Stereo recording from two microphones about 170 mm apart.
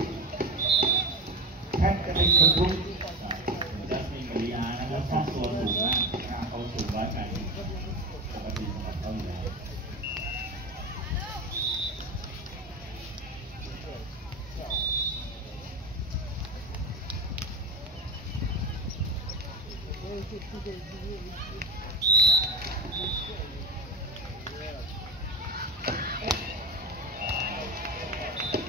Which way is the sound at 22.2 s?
65° right (ahead or behind).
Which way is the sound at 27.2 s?
60° right (ahead or behind).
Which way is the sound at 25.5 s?
65° right (ahead or behind).